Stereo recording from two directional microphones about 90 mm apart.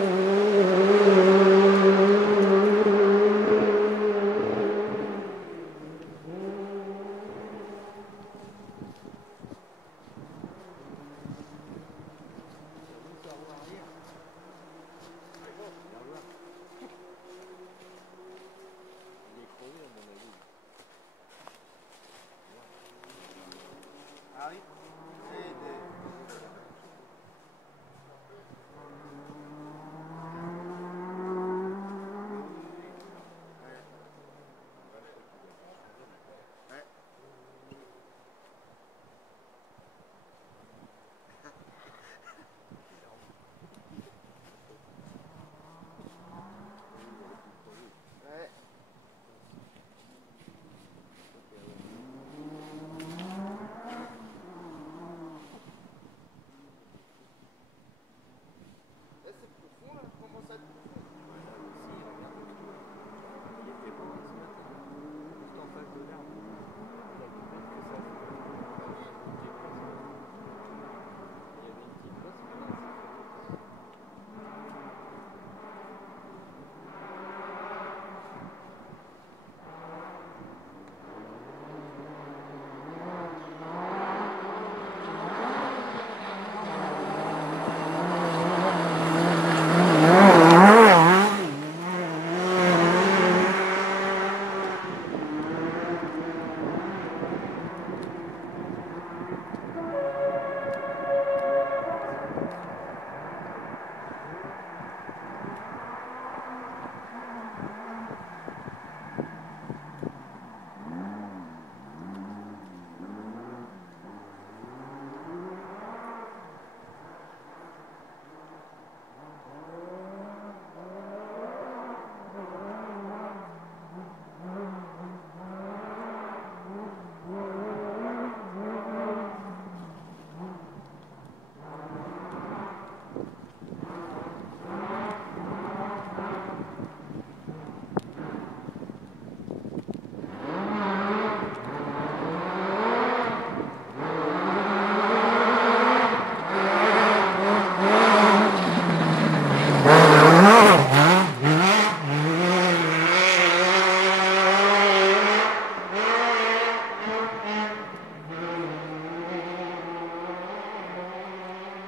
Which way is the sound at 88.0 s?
Centre (ahead or behind).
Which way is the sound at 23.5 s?
25° left (ahead or behind).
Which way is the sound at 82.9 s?
Centre (ahead or behind).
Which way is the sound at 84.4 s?
50° left (ahead or behind).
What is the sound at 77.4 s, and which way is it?
Vehicle, 35° left (ahead or behind).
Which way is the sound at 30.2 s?
25° left (ahead or behind).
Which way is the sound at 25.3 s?
20° left (ahead or behind).